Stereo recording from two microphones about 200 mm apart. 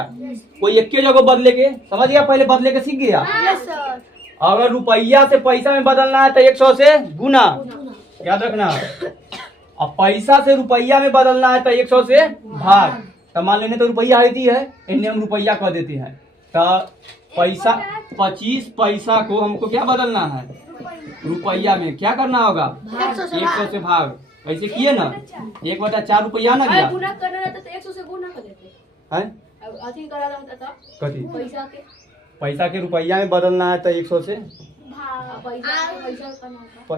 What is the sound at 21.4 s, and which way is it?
A man's voice, 25° right (ahead or behind).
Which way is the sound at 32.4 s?
10° right (ahead or behind).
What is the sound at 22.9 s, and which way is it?
Speech, 5° right (ahead or behind).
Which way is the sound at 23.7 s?
25° right (ahead or behind).